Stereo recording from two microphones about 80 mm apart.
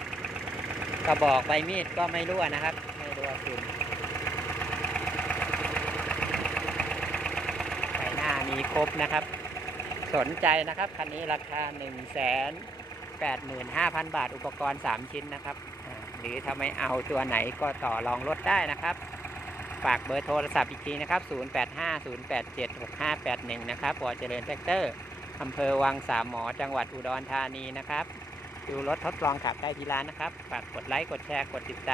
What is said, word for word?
กระบอกใบมีดก็ไม่รั่วนะครับไม่รั่วซึมไฟหน้ามีครบนะครับสนใจนะครับคันนี้ราคา หนึ่งแสนแปดหมื่นห้าพัน บาทอุปกรณ์สามชิ้นนะครับหรือถ้าไม่เอาตัวไหนก็ต่อรองลดได้นะครับฝากเบอร์โทรศัพท์อีกทีนะครับศูนย์ แปด ห้า ศูนย์ แปด เจ็ด หก ห้า แปด หนึ่งนะครับปอเจริญแทรคเตอร์อำเภอวังสามหมอจังหวัดอุดรธานีนะครับดูรถทดลองขับได้ที่ร้านนะครับฝากกดไลค์กดแชร์กดติดตาม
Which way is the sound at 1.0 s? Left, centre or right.
Centre.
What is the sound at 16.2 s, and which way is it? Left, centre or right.
Speech, centre.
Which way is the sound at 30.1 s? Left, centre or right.
Centre.